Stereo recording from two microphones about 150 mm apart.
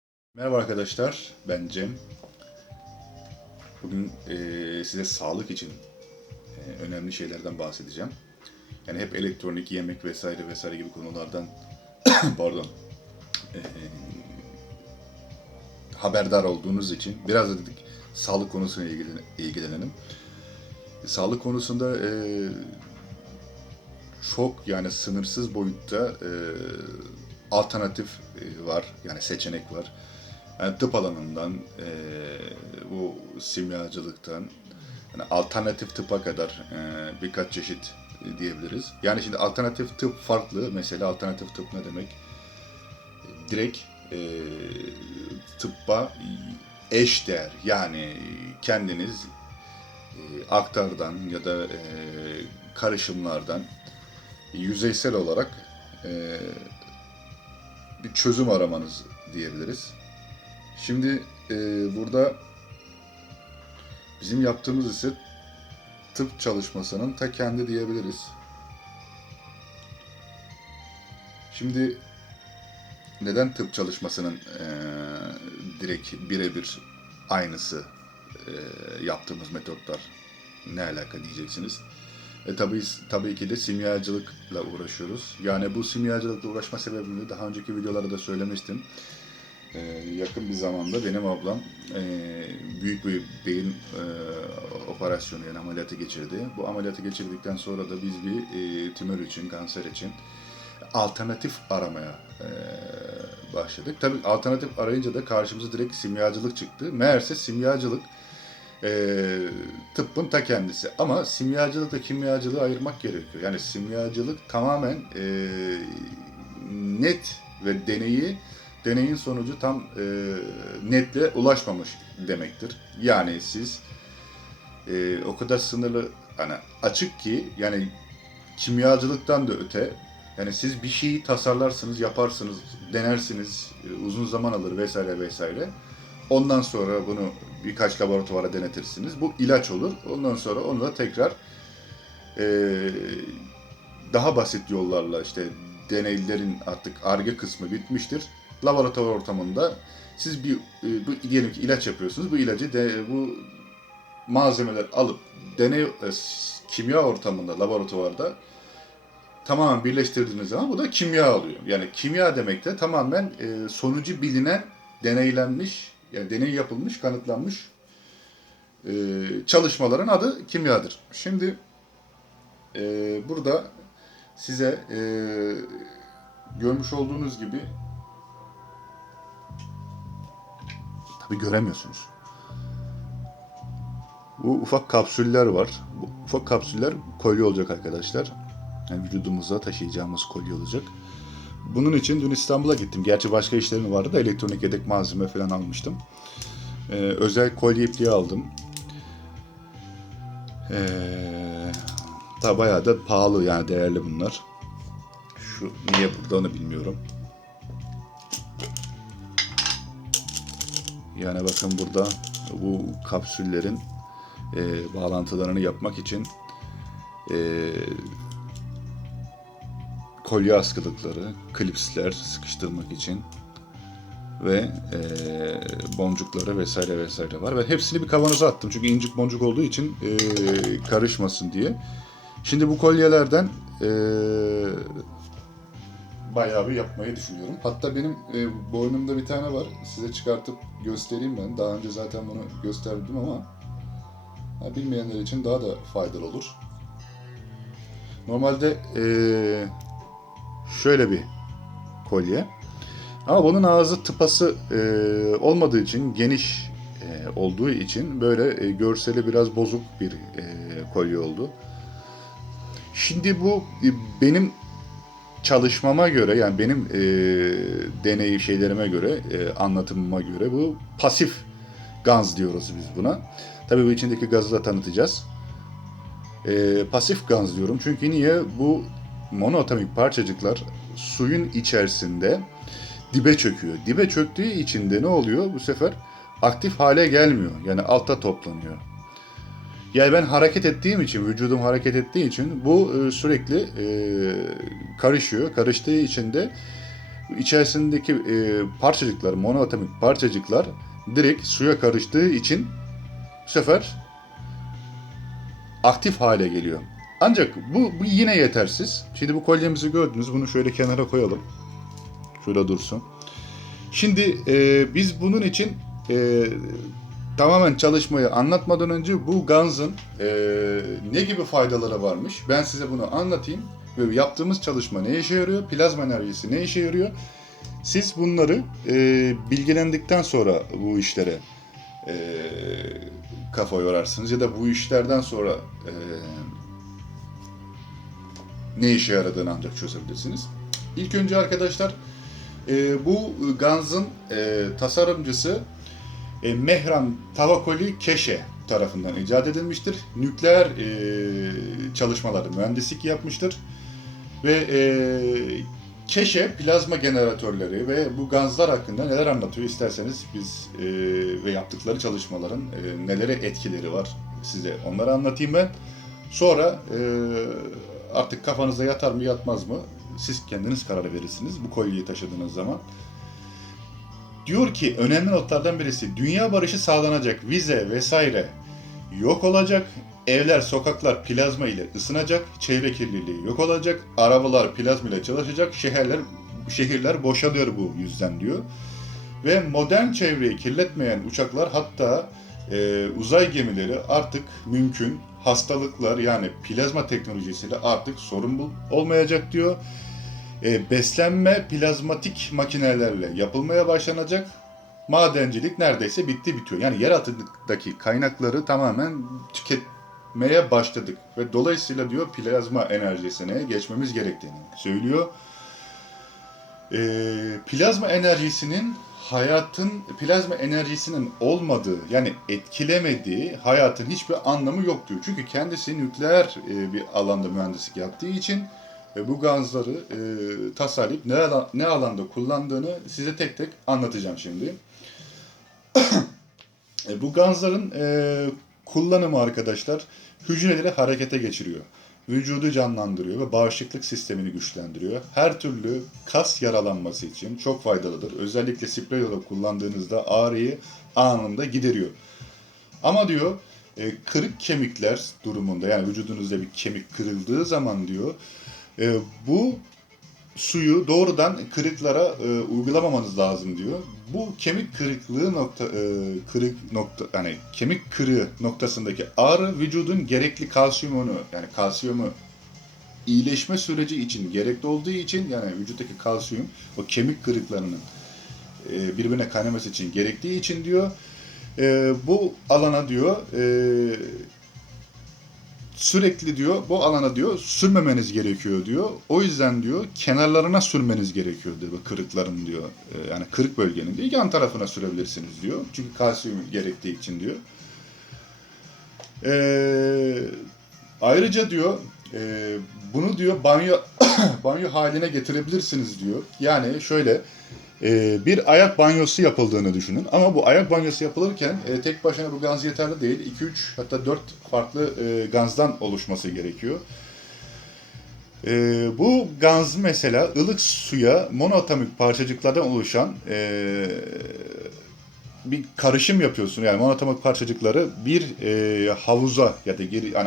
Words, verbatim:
Merhaba arkadaşlar, ben Cem. Bugün e, size sağlık için e, önemli şeylerden bahsedeceğim. Yani hep elektronik, yemek vesaire vesaire gibi konulardan pardon e, haberdar olduğunuz için biraz da dedik sağlık konusuna ilgilenelim. E, sağlık konusunda e, çok yani sınırsız boyutta e, alternatif e, var, yani seçenek var. Yani tıp alanından, e, bu simyacılıktan, yani alternatif tıpa kadar e, birkaç çeşit e, diyebiliriz. Yani şimdi alternatif tıp farklı. Mesela alternatif tıp ne demek? E, direkt e, tıbba eşdeğer. Yani kendiniz e, aktardan ya da e, karışımlardan yüzeysel olarak e, bir çözüm aramanız diyebiliriz. Şimdi e, burada bizim yaptığımız ise tıp çalışmasının ta kendi diyebiliriz. Şimdi neden tıp çalışmasının e, direkt birebir aynısı e, yaptığımız metotlar ne alaka diyeceksiniz. E, tabii, tabii ki de simyacılıkla uğraşıyoruz. Yani bu simyacılıkla uğraşma sebebini daha önceki videolarda da söylemiştim. Ee, yakın bir zamanda benim ablam e, büyük bir beyin e, operasyonu yani ameliyatı geçirdi. Bu ameliyatı geçirdikten sonra da biz bir e, tümör için, kanser için alternatif aramaya e, başladık. Tabii alternatif arayınca da karşımıza direkt simyacılık çıktı. Meğerse simyacılık e, tıbbın ta kendisi. Ama simyacılıkla kimyacılığı ayırmak gerekiyor. Yani simyacılık tamamen e, net ve deneyi Deneyin sonucu tam e, netle ulaşmamış demektir. Yani siz e, o kadar sınırlı, hani açık ki yani kimyacılıktan da öte, yani siz bir şeyi tasarlarsınız, yaparsınız, denersiniz, e, uzun zaman alır vesaire vesaire. Ondan sonra bunu birkaç laboratuvara denetirsiniz. Bu ilaç olur. Ondan sonra onu da tekrar e, daha basit yollarla işte deneylerin artık Ar-Ge kısmı bitmiştir. Laboratuvar ortamında siz bir bu diyelim ki ilaç yapıyorsunuz. Bu ilacı de bu malzemeler alıp deney kimya ortamında, laboratuvarda tamamen birleştirdiğiniz zaman bu da kimya oluyor. Yani kimya demek de tamamen e, sonucu bilinen, deneylenmiş, yani deney yapılmış, kanıtlanmış e, çalışmaların adı kimyadır. Şimdi e, burada size e, görmüş olduğunuz gibi göremiyorsunuz. Bu ufak kapsüller var. Bu ufak kapsüller kolye olacak arkadaşlar. Yani vücudumuza taşıyacağımız kolye olacak. Bunun için dün İstanbul'a gittim. Gerçi başka işlerim vardı da elektronik yedek malzeme falan almıştım. Ee, özel kolye ipliği aldım. Ee, da bayağı da pahalı, yani değerli bunlar. Şu niye burada onu bilmiyorum. Yani bakın burada bu kapsüllerin e, bağlantılarını yapmak için e, kolye askılıkları, klipsler sıkıştırmak için ve e, boncukları vesaire vesaire var. Ve hepsini bir kavanoza attım çünkü incik boncuk olduğu için e, karışmasın diye. Şimdi bu kolyelerden e, bayağı bir yapmayı düşünüyorum. Hatta benim e, boynumda bir tane var. Size çıkartıp göstereyim ben. Daha önce zaten bunu gösterdim ama ha, bilmeyenler için daha da faydalı olur. Normalde e, şöyle bir kolye. Ama bunun ağzı tıpası e, olmadığı için, geniş e, olduğu için böyle e, görseli biraz bozuk bir e, kolye oldu. Şimdi bu e, benim çalışmama göre, yani benim e, deney şeylerime göre, e, anlatımıma göre bu pasif gaz diyoruz biz buna. Tabii bu içindeki gazı da tanıtacağız. E, pasif gaz diyorum. Çünkü niye? Bu monoatomik parçacıklar suyun içerisinde dibe çöküyor. Dibe çöktüğü için de ne oluyor? Bu sefer aktif hale gelmiyor. Yani altta toplanıyor. Yani ben hareket ettiğim için, vücudum hareket ettiği için bu e, sürekli e, karışıyor. Karıştığı için de içerisindeki e, parçacıklar, monoatomik parçacıklar direkt suya karıştığı için bu sefer aktif hale geliyor. Ancak bu, bu yine yetersiz. Şimdi bu kolyemizi gördünüz. Bunu şöyle kenara koyalım. Şöyle dursun. Şimdi e, biz bunun için e, tamamen çalışmayı anlatmadan önce bu gazın e, ne gibi faydaları varmış? Ben size bunu anlatayım. Ve yaptığımız çalışma ne işe yarıyor? Plazma enerjisi ne işe yarıyor? Siz bunları e, bilgilendikten sonra bu işlere e, kafa yorarsınız. Ya da bu işlerden sonra e, ne işe yaradığını ancak çözebilirsiniz. İlk önce arkadaşlar e, bu gazın e, tasarımcısı e, Mehran Tavakkoli Keşe tarafından icat edilmiştir. Nükleer e, çalışmalarda mühendislik yapmıştır. Ve e, Keşe plazma jeneratörleri ve bu gazlar hakkında neler anlatıyor isterseniz biz e, ve yaptıkları çalışmaların e, nelere etkileri var size onları anlatayım ben. Sonra e, artık kafanıza yatar mı yatmaz mı siz kendiniz karar verirsiniz bu kolyeyi taşıdığınız zaman. Diyor ki önemli notlardan birisi dünya barışı sağlanacak, vize vesaire yok olacak. Evler, sokaklar plazma ile ısınacak, çevre kirliliği yok olacak, arabalar plazma ile çalışacak, şehirler şehirler boşalıyor bu yüzden diyor. Ve modern çevreyi kirletmeyen uçaklar hatta e, uzay gemileri artık mümkün, hastalıklar yani plazma teknolojisiyle artık sorun olmayacak diyor. E, beslenme plazmatik makinelerle yapılmaya başlanacak. Madencilik neredeyse bitti bitiyor. Yani yer altındaki kaynakları tamamen tüketmeye başladık. Ve dolayısıyla diyor plazma enerjisine geçmemiz gerektiğini söylüyor. Ee, plazma enerjisinin hayatın, plazma enerjisinin olmadığı yani etkilemediği hayatın hiçbir anlamı yok diyor. Çünkü kendisi nükleer e, bir alanda mühendislik yaptığı için ve bu gazları e, tasarlayıp ne, ne alanda kullandığını size tek tek anlatacağım şimdi. e, bu gazların e, kullanımı arkadaşlar hücreleri harekete geçiriyor. Vücudu canlandırıyor ve bağışıklık sistemini güçlendiriyor. Her türlü kas yaralanması için çok faydalıdır. Özellikle sprey olarak kullandığınızda ağrıyı anında gideriyor. Ama diyor e, kırık kemikler durumunda yani vücudunuzda bir kemik kırıldığı zaman diyor e, bu suyu doğrudan kırıklara e, uygulamamanız lazım diyor. Bu kemik kırıklığı nokta e, kırık nokta yani kemik kırığı noktasındaki ağrı vücudun gerekli kalsiyumunu yani kalsiyumu iyileşme süreci için gerekli olduğu için yani vücuttaki kalsiyum o kemik kırıklarının e, birbirine kaynaması için gerektiği için diyor e, bu alana diyor e, sürekli diyor bu alana diyor sürmemeniz gerekiyor diyor. O yüzden diyor kenarlarına sürmeniz gerekiyor diyor kırıkların diyor. Ee, yani kırık bölgenin diyor yan tarafına sürebilirsiniz diyor. Çünkü kalsiyum gerektiği için diyor. Ee, ayrıca diyor e, bunu diyor banyo banyo haline getirebilirsiniz diyor. Yani şöyle e, bir ayak banyosu yapıldığını düşünün. Ama bu ayak banyosu yapılırken e, tek başına bu gaz yeterli değil. iki üç hatta dört farklı e, gazdan oluşması gerekiyor. E, bu gaz mesela ılık suya monoatomik parçacıklardan oluşan e, bir karışım yapıyorsun. Yani monoatomik parçacıkları bir e, havuza ya da geri yani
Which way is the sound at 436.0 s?
20° left (ahead or behind).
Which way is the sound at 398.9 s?
65° left (ahead or behind).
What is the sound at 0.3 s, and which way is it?
Speech, 35° left (ahead or behind).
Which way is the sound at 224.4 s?
35° left (ahead or behind).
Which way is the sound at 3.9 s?
30° left (ahead or behind).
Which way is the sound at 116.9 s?
30° left (ahead or behind).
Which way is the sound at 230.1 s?
20° left (ahead or behind).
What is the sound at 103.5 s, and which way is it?
Speech, 35° left (ahead or behind).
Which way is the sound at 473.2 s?
45° left (ahead or behind).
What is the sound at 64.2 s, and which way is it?
A man's voice, 30° left (ahead or behind).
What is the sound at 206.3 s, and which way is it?
Speech, 35° left (ahead or behind).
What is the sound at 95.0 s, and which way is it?
Speech, 30° left (ahead or behind).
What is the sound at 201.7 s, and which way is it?
Typing, 30° left (ahead or behind).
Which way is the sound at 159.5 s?
40° left (ahead or behind).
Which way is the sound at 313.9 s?
55° left (ahead or behind).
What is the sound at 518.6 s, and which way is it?
Speech, 65° left (ahead or behind).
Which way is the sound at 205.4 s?
15° left (ahead or behind).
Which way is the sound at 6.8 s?
40° left (ahead or behind).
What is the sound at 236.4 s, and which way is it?
Speech, 35° left (ahead or behind).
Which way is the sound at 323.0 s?
40° left (ahead or behind).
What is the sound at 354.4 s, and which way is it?
Speech, 45° left (ahead or behind).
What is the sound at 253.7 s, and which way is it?
Speech, 35° left (ahead or behind).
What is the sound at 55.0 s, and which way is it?
Speech, 25° left (ahead or behind).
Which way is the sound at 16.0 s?
30° left (ahead or behind).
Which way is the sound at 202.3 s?
45° left (ahead or behind).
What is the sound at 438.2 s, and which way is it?
Speech, 60° left (ahead or behind).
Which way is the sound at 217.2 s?
40° left (ahead or behind).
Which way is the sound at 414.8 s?
60° left (ahead or behind).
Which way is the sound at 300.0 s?
30° left (ahead or behind).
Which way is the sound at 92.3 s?
30° left (ahead or behind).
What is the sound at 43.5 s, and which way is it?
Speech, 40° left (ahead or behind).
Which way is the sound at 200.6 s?
45° left (ahead or behind).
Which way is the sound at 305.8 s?
35° left (ahead or behind).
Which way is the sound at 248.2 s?
40° left (ahead or behind).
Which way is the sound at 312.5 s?
45° left (ahead or behind).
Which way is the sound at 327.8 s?
90° left.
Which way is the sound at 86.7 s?
20° left (ahead or behind).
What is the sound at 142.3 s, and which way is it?
Speech, 25° left (ahead or behind).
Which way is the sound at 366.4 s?
50° left (ahead or behind).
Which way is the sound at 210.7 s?
30° left (ahead or behind).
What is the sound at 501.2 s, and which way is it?
Speech, 50° left (ahead or behind).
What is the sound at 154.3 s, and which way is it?
Speech, 35° left (ahead or behind).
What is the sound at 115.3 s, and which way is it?
Music, 25° left (ahead or behind).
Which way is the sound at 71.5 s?
35° left (ahead or behind).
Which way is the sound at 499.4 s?
55° left (ahead or behind).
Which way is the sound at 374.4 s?
50° left (ahead or behind).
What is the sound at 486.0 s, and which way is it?
Speech, 50° left (ahead or behind).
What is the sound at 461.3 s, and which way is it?
A man's voice, 55° left (ahead or behind).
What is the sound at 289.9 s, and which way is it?
Speech, 35° left (ahead or behind).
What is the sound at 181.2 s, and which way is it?
Speech, 30° left (ahead or behind).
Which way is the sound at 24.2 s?
35° left (ahead or behind).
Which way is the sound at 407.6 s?
30° left (ahead or behind).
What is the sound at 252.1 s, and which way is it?
Music, 25° left (ahead or behind).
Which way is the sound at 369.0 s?
45° left (ahead or behind).